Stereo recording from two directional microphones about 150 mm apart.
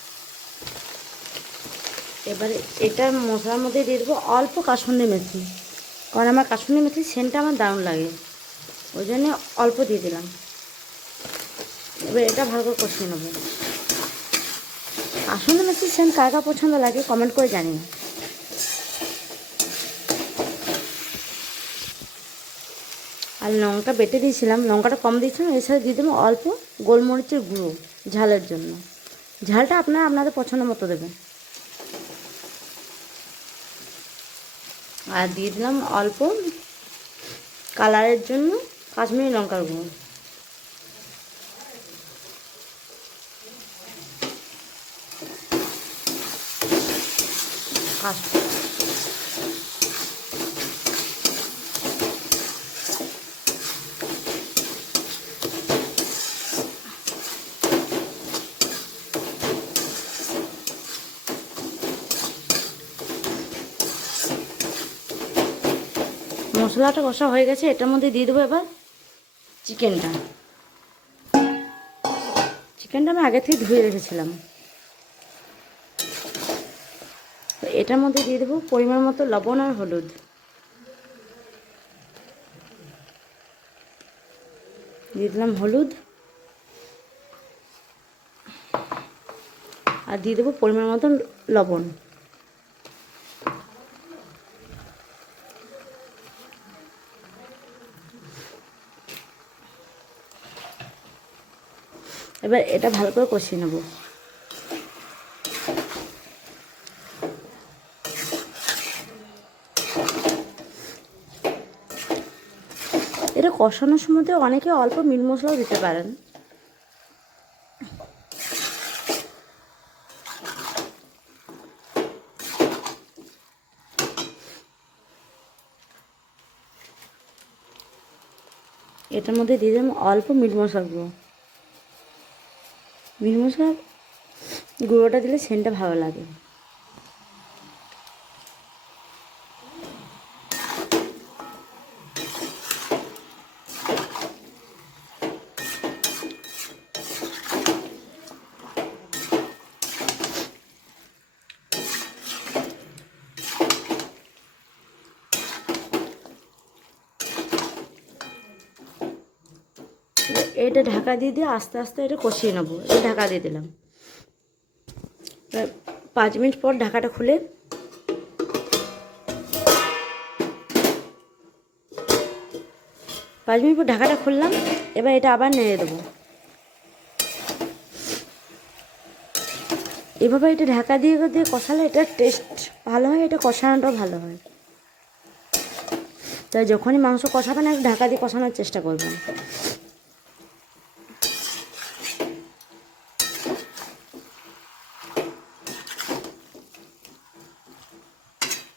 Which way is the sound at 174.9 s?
10° right (ahead or behind).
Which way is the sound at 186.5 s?
20° right (ahead or behind).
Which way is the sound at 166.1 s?
Centre (ahead or behind).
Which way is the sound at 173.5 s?
5° left (ahead or behind).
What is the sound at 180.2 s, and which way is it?
Speech, 10° right (ahead or behind).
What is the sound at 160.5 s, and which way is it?
Speech, 5° left (ahead or behind).